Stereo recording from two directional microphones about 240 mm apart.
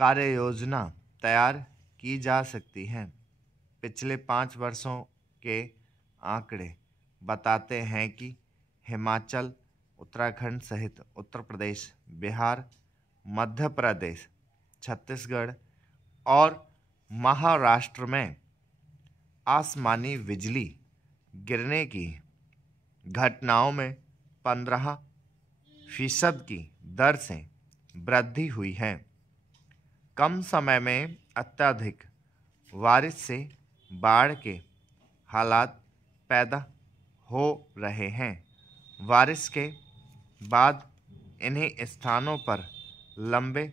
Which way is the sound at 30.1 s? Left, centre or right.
Centre.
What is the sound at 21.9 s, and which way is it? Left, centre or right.
Speech, centre.